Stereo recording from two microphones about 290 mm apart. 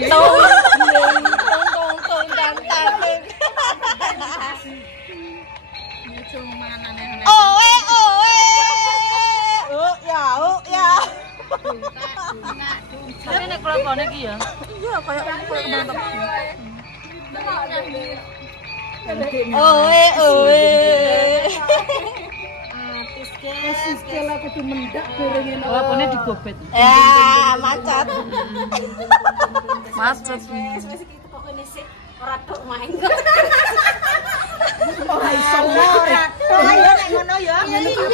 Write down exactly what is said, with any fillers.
Tung tung tung tung dan dan. Oh eh oh eh. Oh ya oh ya. Tapi nek kelopone iki ya. Iya kayak kayak mantep. Oh eh oh eh. Artis guys, kela kudu mendak gorengin. Kelopone digobet. Ya, macet. Macet. Wis iki pokoknya sik ora tok main. Ora iso ora tok. Ayo nek ngono ya.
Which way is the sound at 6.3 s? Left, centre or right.
Left.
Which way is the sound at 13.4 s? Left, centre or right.
Centre.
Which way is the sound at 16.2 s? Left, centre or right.
Left.